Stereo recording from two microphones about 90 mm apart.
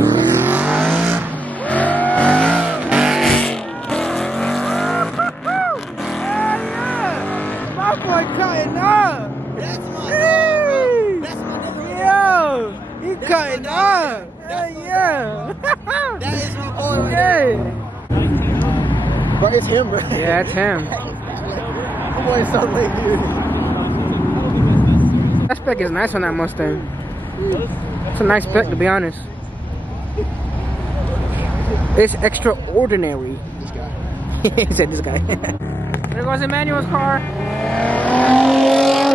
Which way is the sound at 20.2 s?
20° right (ahead or behind).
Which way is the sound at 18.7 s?
60° left (ahead or behind).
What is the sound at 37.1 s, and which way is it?
Speech, 5° left (ahead or behind).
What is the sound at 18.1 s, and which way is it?
Vehicle, 30° left (ahead or behind).